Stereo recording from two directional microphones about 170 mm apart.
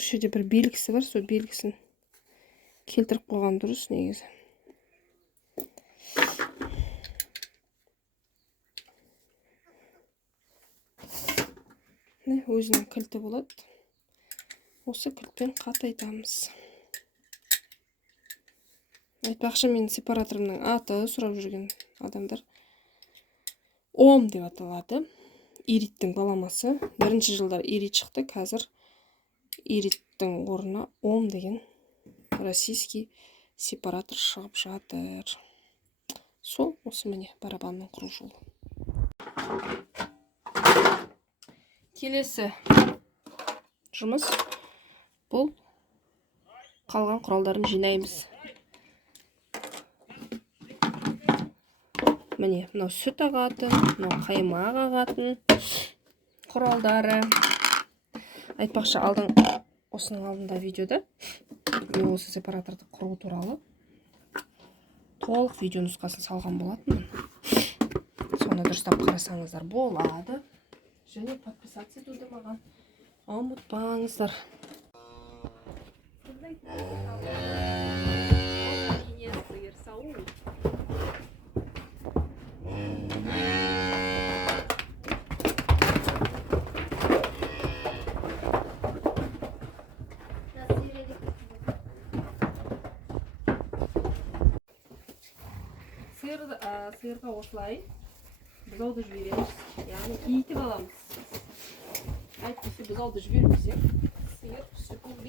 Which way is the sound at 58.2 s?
50° right (ahead or behind).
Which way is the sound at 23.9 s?
40° left (ahead or behind).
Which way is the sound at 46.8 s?
40° right (ahead or behind).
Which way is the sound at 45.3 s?
45° right (ahead or behind).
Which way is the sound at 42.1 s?
30° right (ahead or behind).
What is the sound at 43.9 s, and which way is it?
Drawer open or close, 45° right (ahead or behind).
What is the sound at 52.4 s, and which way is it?
Speech, 45° right (ahead or behind).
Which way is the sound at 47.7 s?
35° right (ahead or behind).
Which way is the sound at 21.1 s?
45° left (ahead or behind).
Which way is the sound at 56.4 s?
65° right (ahead or behind).